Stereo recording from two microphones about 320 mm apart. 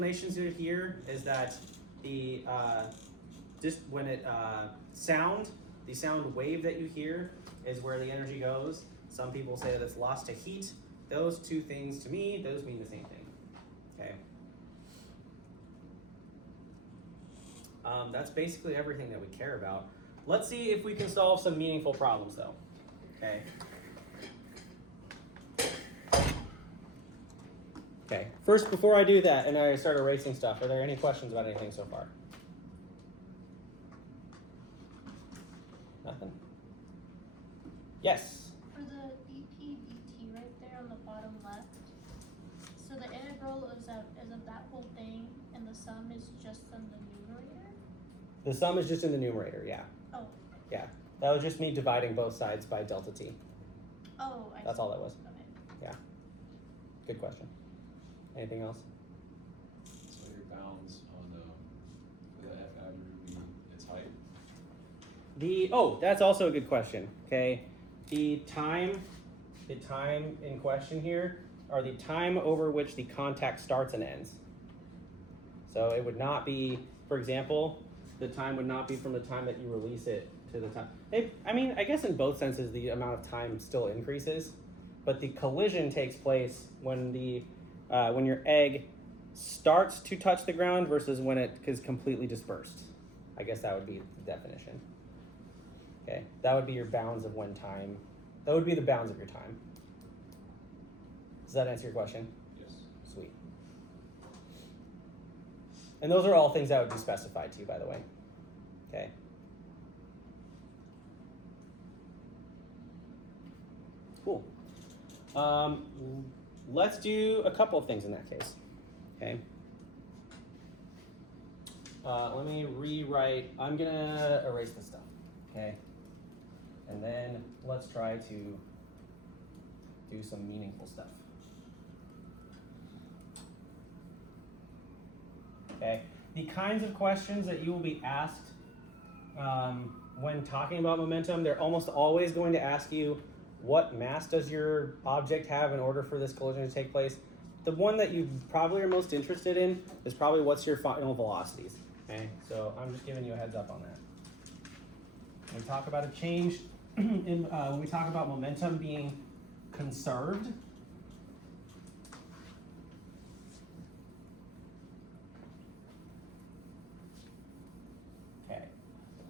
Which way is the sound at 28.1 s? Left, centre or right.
Centre.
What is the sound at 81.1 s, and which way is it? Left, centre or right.
Speech, centre.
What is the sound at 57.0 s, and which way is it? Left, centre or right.
Speech, centre.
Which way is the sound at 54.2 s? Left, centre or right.
Centre.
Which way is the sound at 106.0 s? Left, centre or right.
Centre.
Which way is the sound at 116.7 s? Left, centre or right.
Centre.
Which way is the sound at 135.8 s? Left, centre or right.
Centre.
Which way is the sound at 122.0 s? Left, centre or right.
Centre.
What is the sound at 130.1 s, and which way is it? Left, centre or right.
Speech, centre.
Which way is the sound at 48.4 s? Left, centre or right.
Centre.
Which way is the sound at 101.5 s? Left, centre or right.
Centre.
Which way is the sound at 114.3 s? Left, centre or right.
Centre.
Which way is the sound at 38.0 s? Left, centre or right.
Centre.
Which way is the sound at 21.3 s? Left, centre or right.
Centre.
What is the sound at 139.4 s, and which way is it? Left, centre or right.
Speech, centre.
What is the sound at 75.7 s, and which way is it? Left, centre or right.
Speech, centre.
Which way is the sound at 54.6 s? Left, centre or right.
Centre.